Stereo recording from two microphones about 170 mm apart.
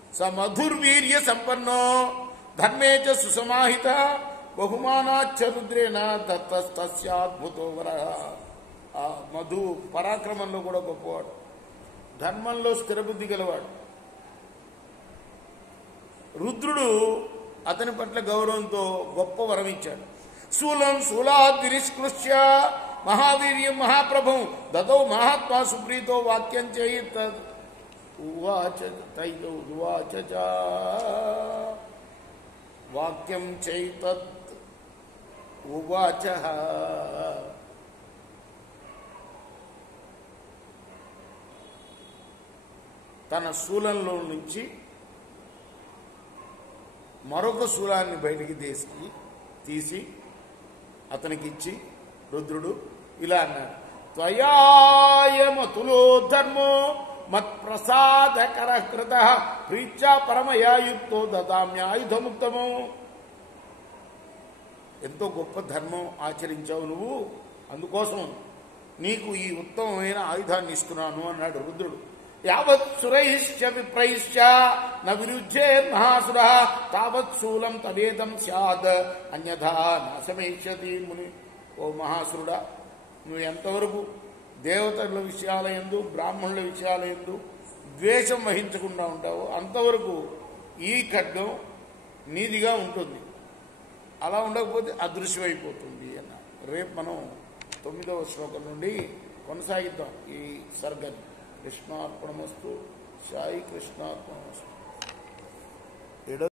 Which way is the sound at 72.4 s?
15° left (ahead or behind).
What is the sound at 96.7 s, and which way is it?
A man's voice, 15° left (ahead or behind).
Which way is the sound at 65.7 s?
15° left (ahead or behind).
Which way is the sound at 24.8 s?
20° left (ahead or behind).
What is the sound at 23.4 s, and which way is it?
Mantra, 15° left (ahead or behind).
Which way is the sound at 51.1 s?
15° left (ahead or behind).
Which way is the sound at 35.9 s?
15° left (ahead or behind).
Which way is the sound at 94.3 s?
20° left (ahead or behind).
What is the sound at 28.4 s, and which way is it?
Mantra, 15° left (ahead or behind).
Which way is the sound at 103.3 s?
15° left (ahead or behind).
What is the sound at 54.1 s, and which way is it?
Male singing, 15° left (ahead or behind).